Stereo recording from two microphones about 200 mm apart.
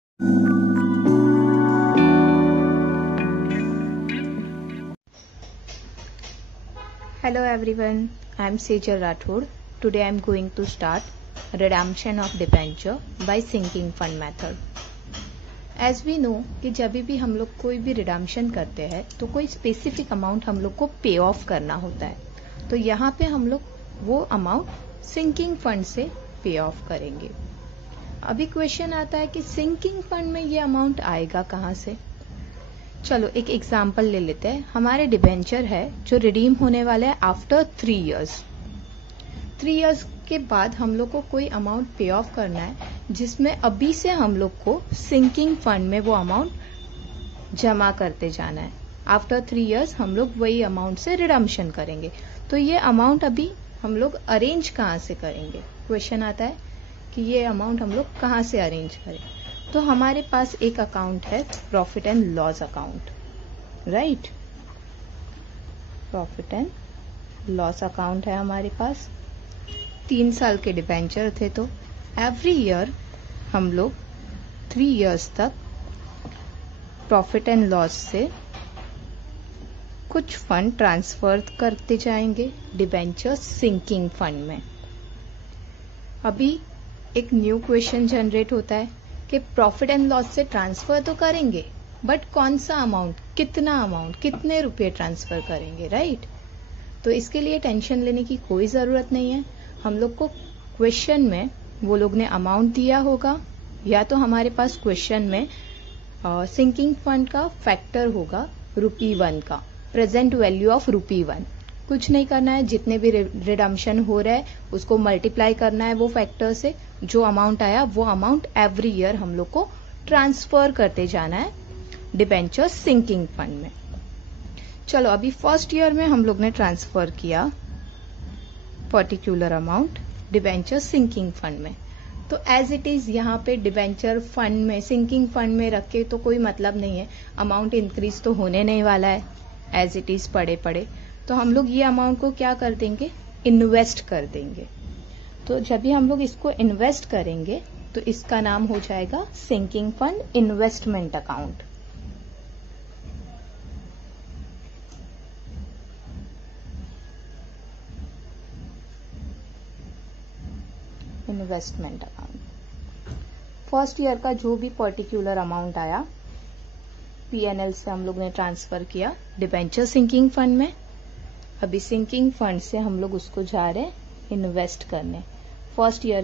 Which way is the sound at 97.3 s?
50° right (ahead or behind).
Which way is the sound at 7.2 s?
55° right (ahead or behind).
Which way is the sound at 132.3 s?
50° right (ahead or behind).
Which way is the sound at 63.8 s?
35° right (ahead or behind).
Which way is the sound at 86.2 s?
50° right (ahead or behind).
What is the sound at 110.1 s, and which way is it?
A woman's voice, 50° right (ahead or behind).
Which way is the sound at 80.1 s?
50° right (ahead or behind).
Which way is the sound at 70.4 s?
50° right (ahead or behind).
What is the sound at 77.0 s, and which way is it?
A woman's voice, 50° right (ahead or behind).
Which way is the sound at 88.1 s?
50° right (ahead or behind).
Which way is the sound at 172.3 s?
35° right (ahead or behind).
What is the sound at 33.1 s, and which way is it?
A woman's voice, 55° right (ahead or behind).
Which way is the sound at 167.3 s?
15° right (ahead or behind).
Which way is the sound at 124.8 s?
50° right (ahead or behind).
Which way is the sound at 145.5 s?
25° right (ahead or behind).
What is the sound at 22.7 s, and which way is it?
A woman's voice, 50° right (ahead or behind).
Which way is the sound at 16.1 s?
55° right (ahead or behind).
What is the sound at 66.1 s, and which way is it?
A woman's voice, 35° right (ahead or behind).